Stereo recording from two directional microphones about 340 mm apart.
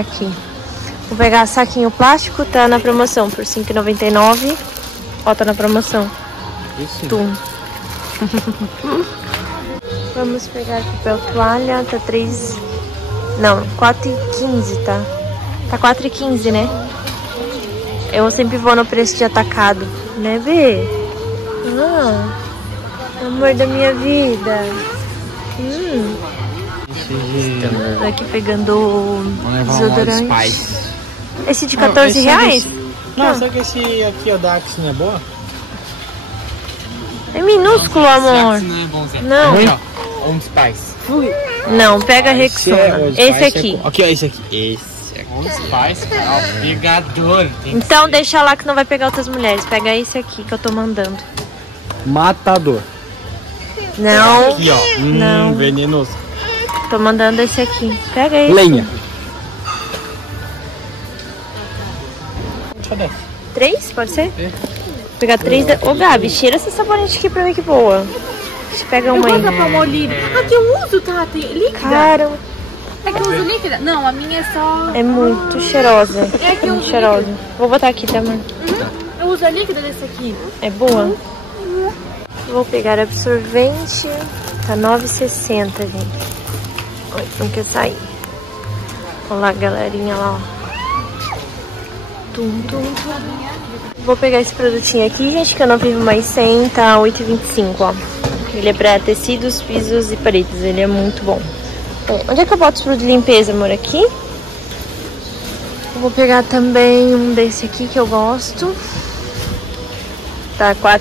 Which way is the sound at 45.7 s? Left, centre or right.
Centre.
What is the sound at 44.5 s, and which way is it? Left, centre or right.
Speech, right.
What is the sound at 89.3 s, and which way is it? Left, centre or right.
Speech, centre.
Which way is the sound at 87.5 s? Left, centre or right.
Centre.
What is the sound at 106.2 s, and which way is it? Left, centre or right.
A woman's voice, centre.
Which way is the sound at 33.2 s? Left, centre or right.
Centre.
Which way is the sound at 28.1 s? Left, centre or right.
Centre.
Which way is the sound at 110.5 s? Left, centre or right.
Centre.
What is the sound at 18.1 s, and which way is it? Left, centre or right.
Speech, centre.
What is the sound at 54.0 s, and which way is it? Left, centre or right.
Speech, centre.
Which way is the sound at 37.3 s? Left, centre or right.
Centre.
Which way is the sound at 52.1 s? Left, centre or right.
Centre.